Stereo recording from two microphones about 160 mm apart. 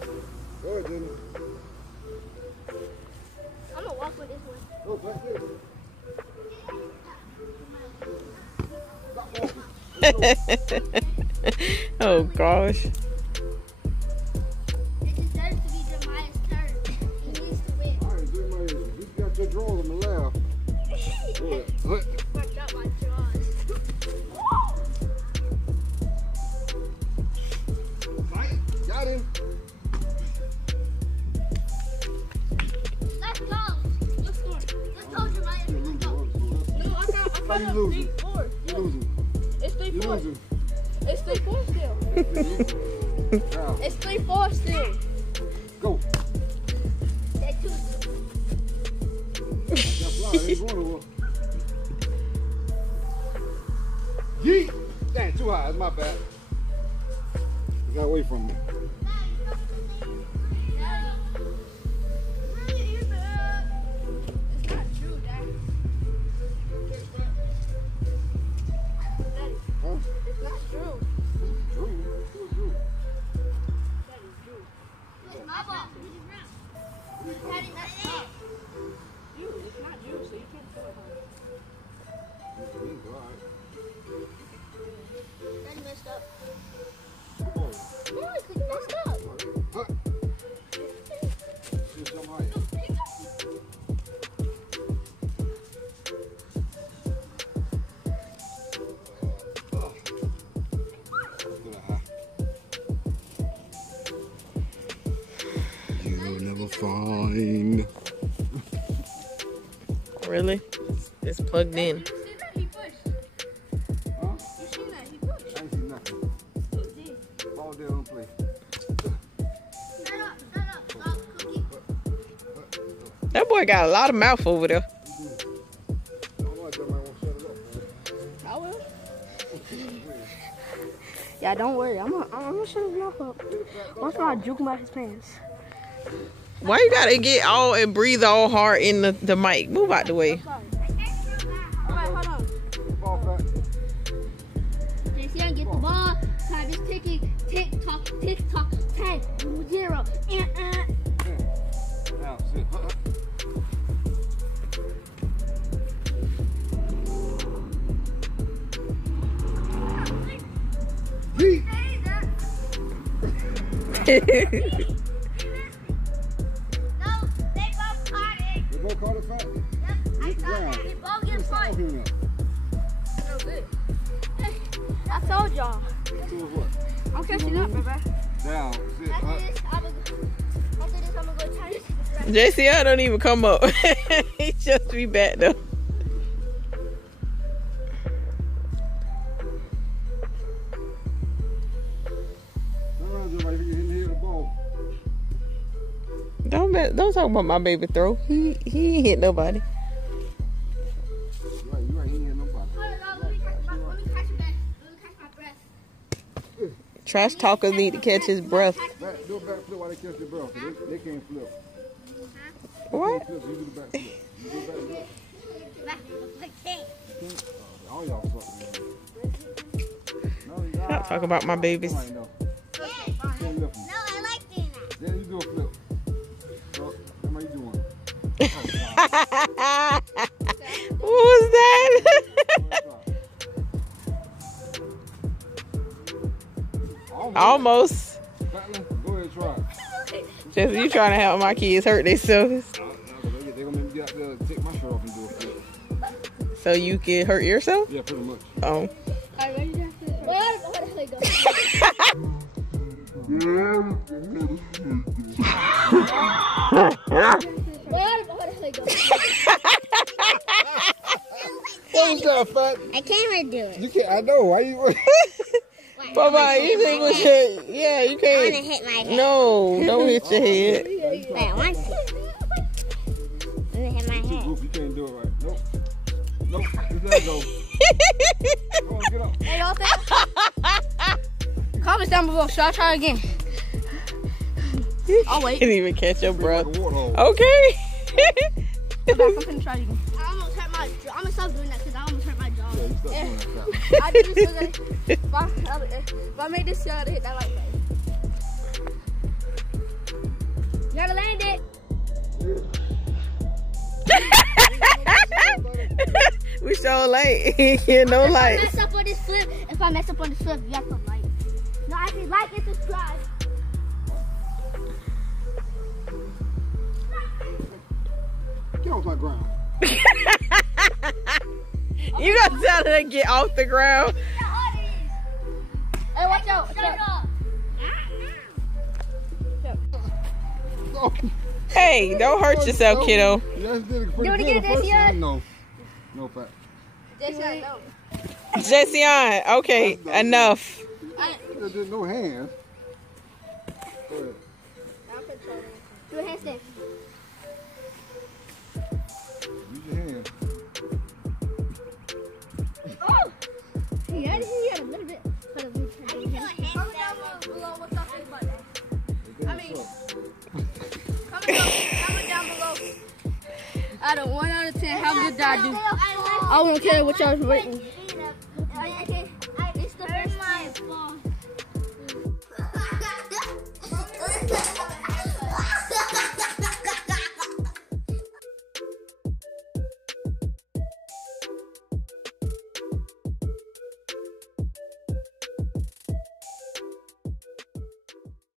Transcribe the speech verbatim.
Go ahead, Jimmy. I'm gonna walk with this one. Go back here. Oh gosh. It deserves to be Jeremiah's turn. He needs to win. Alright, Jeremiah, you got your drawers on the left. Good. What? I got my drawers. Fight. Got him. Let's go. Let's go. Let's go, Jeremiah. Let's go. No, I got, I got a three four. You're losing. It's three four. It's three four still. It's three four still. Go. That two. Yeet. Dang, too high. That's my bad. You got away from me. Fine. Really? It's plugged in. You see that he pushed? Huh? You see that he pushed? I ain't seen nothing. What's this? Ball there on play. Shut up, shut up, stop cookie. That boy got a lot of mouth over there. I don't know if that might want to shut it up, man. I will. Yeah, don't worry. I'm gonna, I'm gonna shut his mouth up. Once I juke him out his pants. Why you gotta get all and breathe all hard in the, the mic? Move out the way. Alright, hold on. J C, I get the ball. Time is ticking. Tick tock, tick tock. ten, zero. Uh, uh. Now, sit. Yeet. Call it fat? Yep, I thought they both get fight. No good. I told y'all. Told what? I'm catching up, baby. Down. Sit. After this, I'm gonna go try to see the J C I don't even come up. He just be back though. Turn around, Jeremiah, if you hit the head of the ball. Don't don't talk about my baby throw. He he ain't hit nobody. You right, you right. He ain't hit nobody. Trash talkers need to catch his breath. Back, do a back flip while they catch their breath. They, they can't flip. They what? Can't flip, so you do the back flip. You do the back flip. Back flip. Oh, all y'all fucking. No, y'all. Not talking about my babies. No, no, I like doing that. Then you do a flip. So, how many you doing? Oh, what was that? Almost. Go ahead, try. Just you trying to help my kids hurt themselves. No, no, they're gonna make me get out there, take my shirt off and do a flip. So you can hurt yourself? Yeah, pretty much. Oh. Alright, ready to go? What was that, fat? I can't even do it. You can't. I know. Why you? Bye-bye, you think with your, yeah, you can't. I want to hit my head. No, don't hit your head. But I want to. I'm going to hit my head. You can't do it right. Nope. Nope. You gotta go. Go on, get up. Hey, y'all think? Comments down below. Should I try again? I'll wait. Can't even catch your breath. Like okay. I'm going to try again. I almost hurt my jaw. I'm going to stop doing that because I almost hurt my jaw. Yeah, you stop doing that. I did this because if I, if I made this, you gotta hit that like that. You gotta land it. We so late. No lights. If I mess up on this flip, if I mess up on this flip, you have to like. No, I can like and subscribe. Get off my ground. You gotta tell her to get off the ground. Hey, watch out. Watch out. Hey, don't hurt yourself, kiddo. You want to get this yet? No. No, fat. Jason, no. Jason, okay, enough. There's no hands. Go ahead. Do a handstand. Use your hand. Oh! He had, he had a little bit. But a little bit. I can do a handstand below. What's up about that? I mean, comment down, comment down below. Out of one out of ten, how good did I do? I won't care what y'all rate me. It's the first time.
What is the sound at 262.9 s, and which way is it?
Speech, 70° right (ahead or behind).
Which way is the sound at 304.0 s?
10° left (ahead or behind).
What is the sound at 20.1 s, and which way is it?
Music, 35° right (ahead or behind).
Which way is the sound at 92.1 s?
Centre (ahead or behind).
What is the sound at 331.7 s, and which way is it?
Speech, 5° left (ahead or behind).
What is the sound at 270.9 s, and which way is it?
Music, 55° right (ahead or behind).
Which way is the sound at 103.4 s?
20° left (ahead or behind).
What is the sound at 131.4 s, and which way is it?
Speech, 20° right (ahead or behind).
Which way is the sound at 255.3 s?
50° right (ahead or behind).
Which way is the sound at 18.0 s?
20° right (ahead or behind).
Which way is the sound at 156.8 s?
Centre (ahead or behind).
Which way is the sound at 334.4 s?
55° right (ahead or behind).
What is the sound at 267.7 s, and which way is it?
Speech, 25° right (ahead or behind).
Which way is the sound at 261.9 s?
30° right (ahead or behind).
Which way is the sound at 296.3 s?
15° right (ahead or behind).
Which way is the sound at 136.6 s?
Centre (ahead or behind).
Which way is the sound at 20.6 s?
5° right (ahead or behind).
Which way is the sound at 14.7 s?
5° right (ahead or behind).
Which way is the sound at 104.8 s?
Centre (ahead or behind).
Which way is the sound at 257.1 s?
25° right (ahead or behind).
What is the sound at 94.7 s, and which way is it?
Music, centre (ahead or behind).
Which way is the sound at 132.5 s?
Centre (ahead or behind).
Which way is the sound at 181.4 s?
Centre (ahead or behind).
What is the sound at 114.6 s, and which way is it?
Music, centre (ahead or behind).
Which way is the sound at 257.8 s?
60° right (ahead or behind).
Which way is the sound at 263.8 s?
50° right (ahead or behind).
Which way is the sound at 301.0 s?
70° right (ahead or behind).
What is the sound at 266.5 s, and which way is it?
Speech, 85° right.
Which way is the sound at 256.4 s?
35° right (ahead or behind).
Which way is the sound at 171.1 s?
20° left (ahead or behind).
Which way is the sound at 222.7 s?
Centre (ahead or behind).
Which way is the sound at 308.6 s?
65° right (ahead or behind).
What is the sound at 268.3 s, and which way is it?
Speech, 75° right (ahead or behind).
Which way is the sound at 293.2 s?
5° right (ahead or behind).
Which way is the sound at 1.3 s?
Centre (ahead or behind).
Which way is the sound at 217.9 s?
25° right (ahead or behind).